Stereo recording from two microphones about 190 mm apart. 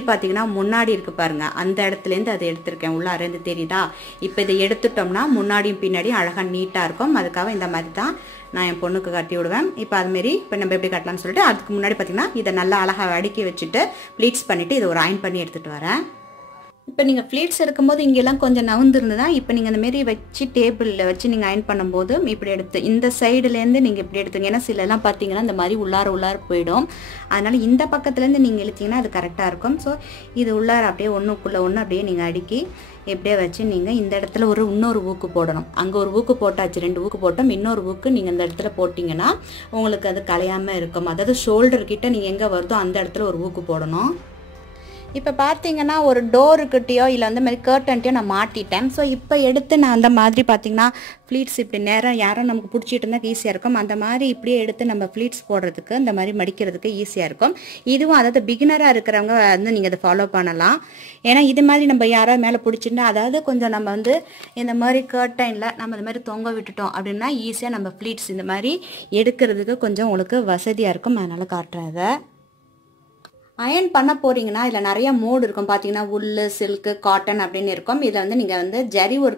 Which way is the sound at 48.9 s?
15° right (ahead or behind).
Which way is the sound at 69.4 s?
60° right (ahead or behind).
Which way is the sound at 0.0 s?
15° left (ahead or behind).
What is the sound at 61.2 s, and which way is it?
Speech, 40° right (ahead or behind).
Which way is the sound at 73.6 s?
20° left (ahead or behind).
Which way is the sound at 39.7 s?
30° left (ahead or behind).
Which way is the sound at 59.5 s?
50° right (ahead or behind).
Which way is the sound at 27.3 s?
50° left (ahead or behind).